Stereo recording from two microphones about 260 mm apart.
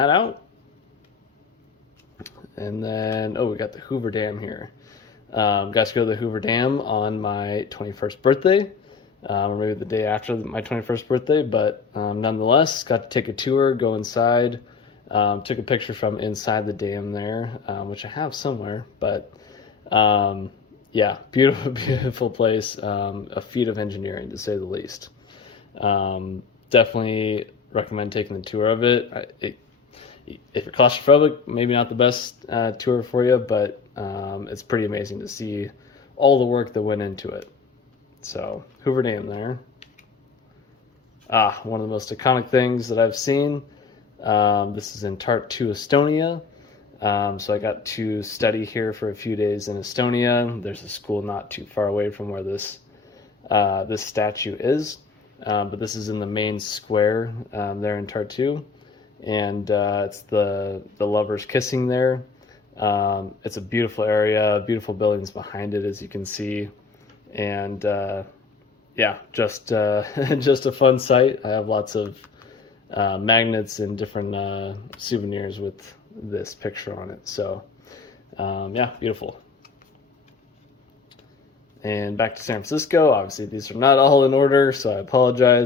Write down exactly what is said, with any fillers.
that out. And then, oh, we got the Hoover Dam here. Um, got to go to the Hoover Dam on my twenty-first birthday, um, or maybe the day after my twenty-first birthday, but um, nonetheless, got to take a tour, go inside, um, took a picture from inside the dam there, um, which I have somewhere, but um, yeah, beautiful, beautiful place, um, a feat of engineering to say the least. Um, definitely recommend taking the tour of it. I, it If you're claustrophobic, maybe not the best uh, tour for you, but um, it's pretty amazing to see all the work that went into it. So, Hoover Dam there. Ah, one of the most iconic things that I've seen. Um, this is in Tartu, Estonia. Um, so I got to study here for a few days in Estonia. There's a school not too far away from where this uh, this statue is. Um, but this is in the main square um, there in Tartu. And uh, it's the the lovers kissing there. Um, it's a beautiful area, beautiful buildings behind it, as you can see, and uh, yeah, just uh, just a fun sight. I have lots of uh, magnets and different uh, souvenirs with this picture on it. So um, yeah, beautiful. And back to San Francisco. Obviously, these are not all in order, so I apologize.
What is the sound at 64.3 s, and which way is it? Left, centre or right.
Speech, centre.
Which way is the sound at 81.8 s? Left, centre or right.
Centre.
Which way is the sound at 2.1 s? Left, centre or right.
Centre.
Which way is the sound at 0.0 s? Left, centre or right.
Centre.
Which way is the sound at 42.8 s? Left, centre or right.
Centre.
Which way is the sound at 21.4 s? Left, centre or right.
Centre.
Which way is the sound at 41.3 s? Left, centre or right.
Centre.